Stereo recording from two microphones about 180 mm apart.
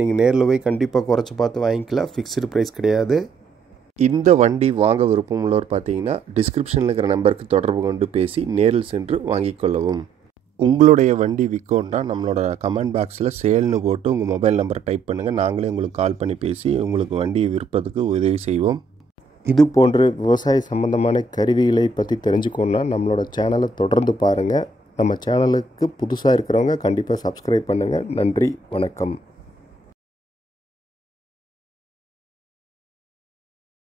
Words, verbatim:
நீங்கள் நேரில் போய் கண்டிப்பாக குறைச்சி பார்த்து வாங்கிக்கலாம், ஃபிக்ஸ்டு ப்ரைஸ் கிடையாது. இந்த வண்டி வாங்க விருப்பம் உள்ளவர் பார்த்தீங்கன்னா டிஸ்கிரிப்ஷனில் இருக்கிற நம்பருக்கு தொடர்பு கொண்டு பேசி நேரில் சென்று வாங்கி கொள்ளவும். உங்களுடைய வண்டி விற்கோன்னா நம்மளோட கமெண்ட் பாக்ஸில் சேல்னு போட்டு உங்கள் மொபைல் நம்பரை டைப் பண்ணுங்கள். நாங்களே உங்களுக்கு கால் பண்ணி பேசி உங்களுக்கு வண்டியை விற்பதுக்கு உதவி செய்வோம். இது போன்ற விவசாய சம்பந்தமான கருவிகளை பற்றி தெரிஞ்சுக்கணுன்னா நம்மளோட சேனலை தொடர்ந்து பாருங்கள். நம்ம சேனலுக்கு புதுசாக இருக்கிறவங்க கண்டிப்பாக சப்ஸ்கிரைப் பண்ணுங்கள். நன்றி, வணக்கம்.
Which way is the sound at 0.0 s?
5° right (ahead or behind).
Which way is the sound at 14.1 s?
15° right (ahead or behind).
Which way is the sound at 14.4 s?
35° right (ahead or behind).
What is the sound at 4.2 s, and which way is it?
Speech, 40° right (ahead or behind).